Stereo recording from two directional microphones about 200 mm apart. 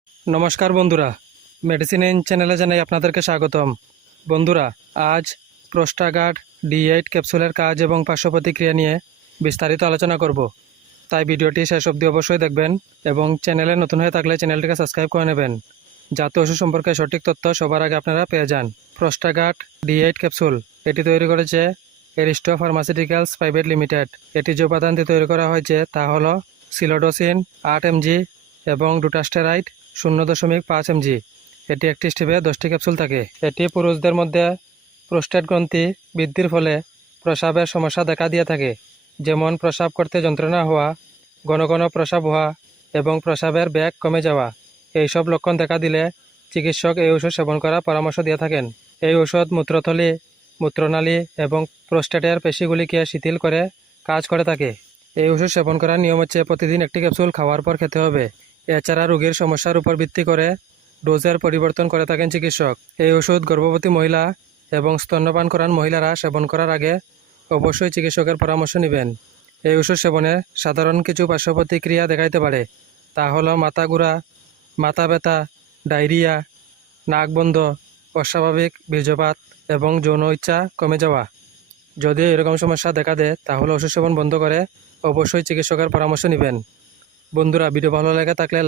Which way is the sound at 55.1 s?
35° right (ahead or behind).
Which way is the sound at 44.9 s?
Centre (ahead or behind).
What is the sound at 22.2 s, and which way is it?
Speech, 40° right (ahead or behind).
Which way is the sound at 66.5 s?
45° right (ahead or behind).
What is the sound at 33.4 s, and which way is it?
Speech, centre (ahead or behind).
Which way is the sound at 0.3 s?
40° right (ahead or behind).